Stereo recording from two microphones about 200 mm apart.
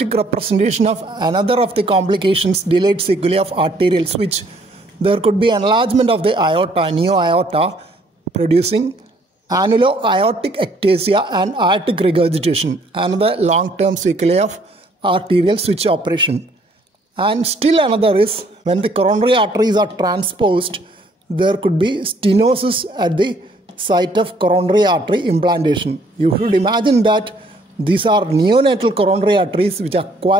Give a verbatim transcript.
representation of another of the complications, delayed sequelae of arterial switch. There could be enlargement of the aorta, neo-aorta, producing annulo-aortic ectasia and aortic regurgitation, another long-term sequelae of arterial switch operation. And still another is when the coronary arteries are transposed, there could be stenosis at the site of coronary artery implantation. You should imagine that these are neonatal coronary arteries which are quite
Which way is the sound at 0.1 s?
30° right (ahead or behind).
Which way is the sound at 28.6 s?
25° right (ahead or behind).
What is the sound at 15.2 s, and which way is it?
Speech, 25° right (ahead or behind).